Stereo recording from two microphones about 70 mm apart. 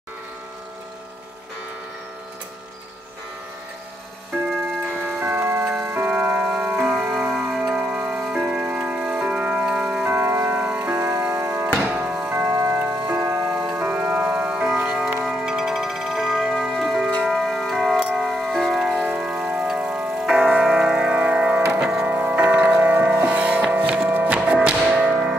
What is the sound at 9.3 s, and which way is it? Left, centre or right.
Tick-tock, right.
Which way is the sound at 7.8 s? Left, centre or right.
Centre.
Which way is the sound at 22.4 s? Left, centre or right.
Right.